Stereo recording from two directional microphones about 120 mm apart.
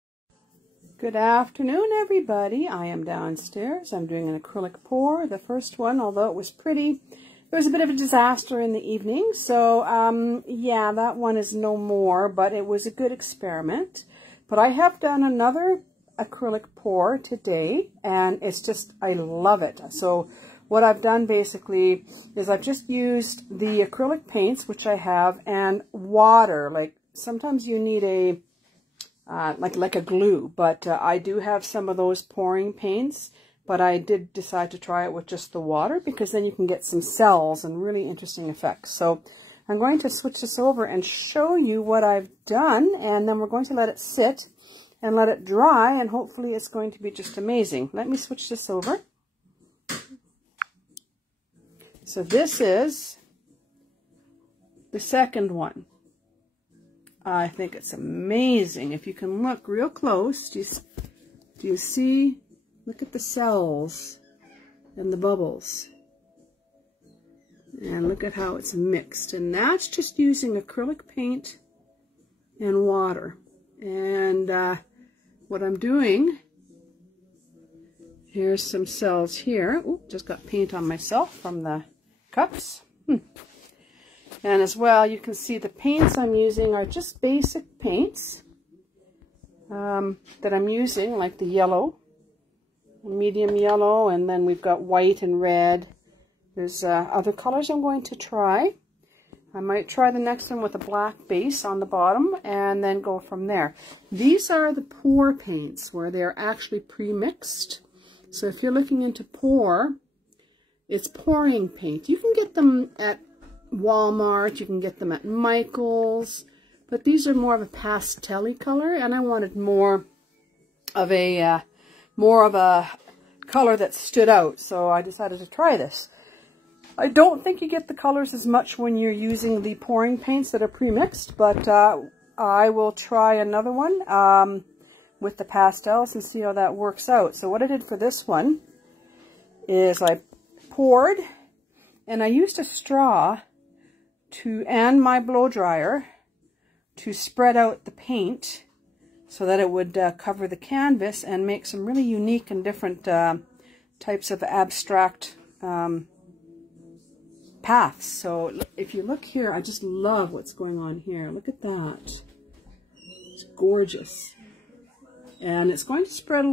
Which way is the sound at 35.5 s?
10° right (ahead or behind).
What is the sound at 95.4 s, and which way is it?
A woman's voice, 30° right (ahead or behind).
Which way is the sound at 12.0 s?
20° right (ahead or behind).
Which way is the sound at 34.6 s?
Centre (ahead or behind).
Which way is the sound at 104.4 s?
30° right (ahead or behind).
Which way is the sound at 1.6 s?
25° right (ahead or behind).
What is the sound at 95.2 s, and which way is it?
Speech, 45° right (ahead or behind).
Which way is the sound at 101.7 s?
Centre (ahead or behind).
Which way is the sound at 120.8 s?
Centre (ahead or behind).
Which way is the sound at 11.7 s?
35° right (ahead or behind).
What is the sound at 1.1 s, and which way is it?
A woman's voice, 10° right (ahead or behind).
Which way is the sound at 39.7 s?
25° right (ahead or behind).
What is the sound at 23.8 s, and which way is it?
A woman's voice, 25° right (ahead or behind).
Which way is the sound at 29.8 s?
15° right (ahead or behind).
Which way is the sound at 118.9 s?
35° right (ahead or behind).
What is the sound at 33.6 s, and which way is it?
Speech, 10° right (ahead or behind).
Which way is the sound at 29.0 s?
10° left (ahead or behind).